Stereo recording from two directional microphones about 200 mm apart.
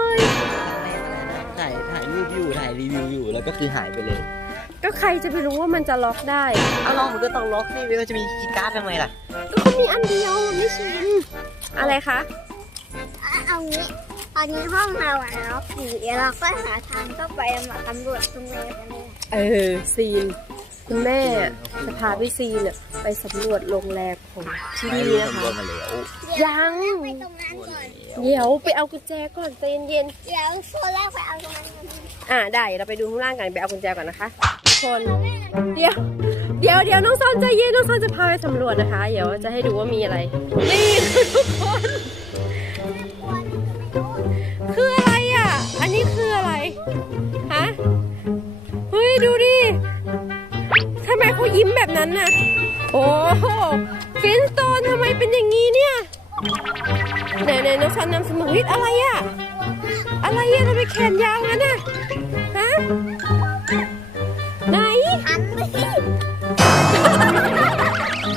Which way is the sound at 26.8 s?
45° right (ahead or behind).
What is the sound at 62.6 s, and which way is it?
Music, 10° right (ahead or behind).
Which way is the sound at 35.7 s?
10° right (ahead or behind).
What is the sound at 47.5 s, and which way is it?
Speech, 5° right (ahead or behind).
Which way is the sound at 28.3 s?
20° right (ahead or behind).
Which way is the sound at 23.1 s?
20° right (ahead or behind).